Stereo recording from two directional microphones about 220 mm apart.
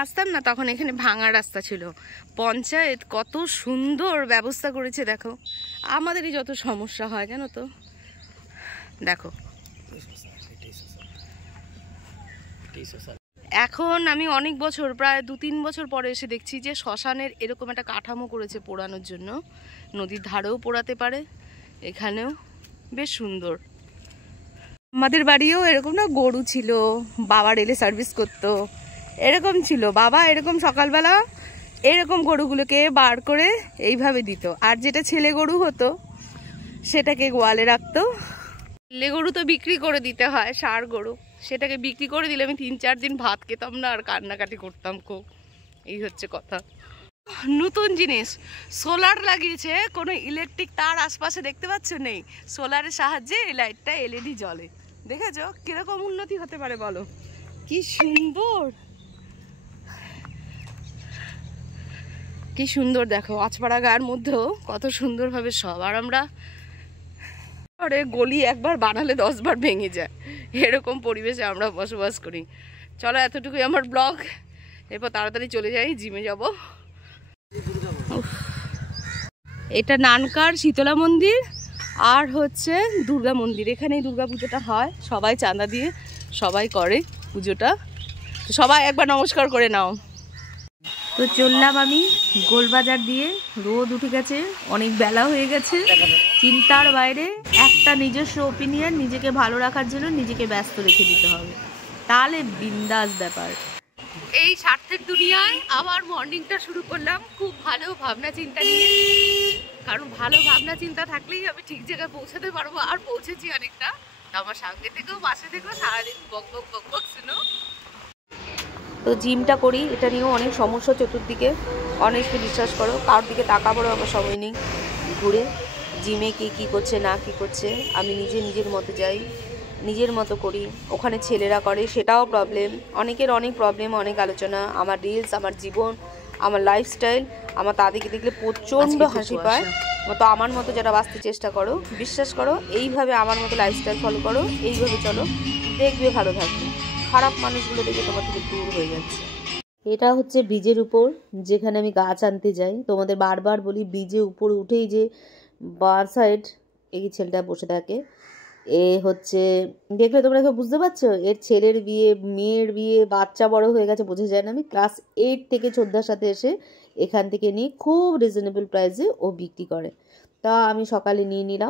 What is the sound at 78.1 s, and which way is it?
Vehicle, 5° left (ahead or behind).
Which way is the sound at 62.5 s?
20° right (ahead or behind).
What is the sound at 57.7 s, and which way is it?
Speech, 40° right (ahead or behind).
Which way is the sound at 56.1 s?
5° right (ahead or behind).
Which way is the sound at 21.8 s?
Centre (ahead or behind).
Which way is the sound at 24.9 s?
10° left (ahead or behind).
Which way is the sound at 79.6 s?
Centre (ahead or behind).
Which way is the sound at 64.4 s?
20° right (ahead or behind).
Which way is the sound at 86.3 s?
5° left (ahead or behind).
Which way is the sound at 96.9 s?
5° left (ahead or behind).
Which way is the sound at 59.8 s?
15° right (ahead or behind).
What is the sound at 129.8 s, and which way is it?
Speech, 5° left (ahead or behind).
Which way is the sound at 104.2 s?
Centre (ahead or behind).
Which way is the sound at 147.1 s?
Centre (ahead or behind).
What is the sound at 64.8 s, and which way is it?
Speech, 5° right (ahead or behind).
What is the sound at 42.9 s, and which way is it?
A woman's voice, centre (ahead or behind).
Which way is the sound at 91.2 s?
10° left (ahead or behind).